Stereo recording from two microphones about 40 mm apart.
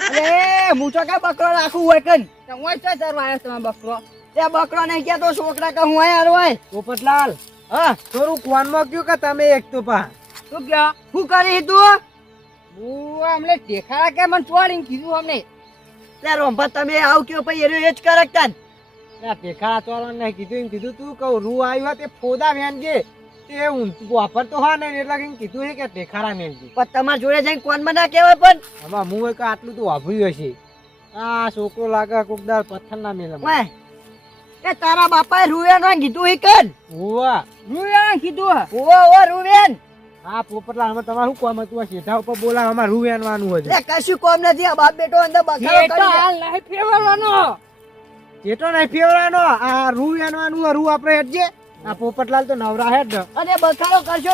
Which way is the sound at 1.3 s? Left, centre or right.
Centre.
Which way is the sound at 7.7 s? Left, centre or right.
Centre.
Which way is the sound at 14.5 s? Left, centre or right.
Left.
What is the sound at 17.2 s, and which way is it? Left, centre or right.
Speech, centre.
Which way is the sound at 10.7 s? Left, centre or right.
Left.